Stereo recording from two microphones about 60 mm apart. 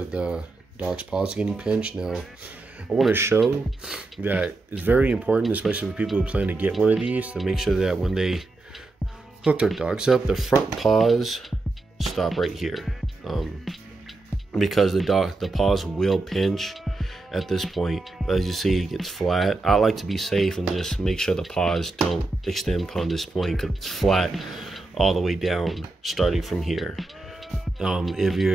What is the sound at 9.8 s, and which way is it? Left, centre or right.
Speech, centre.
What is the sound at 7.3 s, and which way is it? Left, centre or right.
Speech, centre.